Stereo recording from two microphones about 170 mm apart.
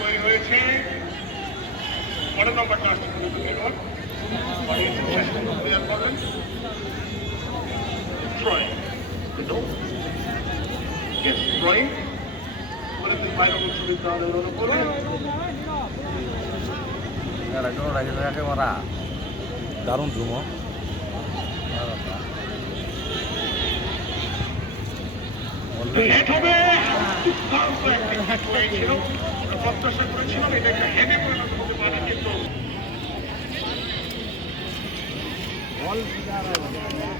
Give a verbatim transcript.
হয়েছে পনেরো নম্বর ক্লাসটি করবেন Troy. The door? Yes, Troy. What is the final of the down and on the photo? Yeah, I don't like it. I don't want to. Darun Zumo. Head of it! The competition curriculum is a heavy one of the market. All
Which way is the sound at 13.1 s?
25° right (ahead or behind).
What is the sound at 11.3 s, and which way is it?
Speech, 25° right (ahead or behind).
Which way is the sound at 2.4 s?
35° right (ahead or behind).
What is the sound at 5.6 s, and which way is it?
Speech, 30° right (ahead or behind).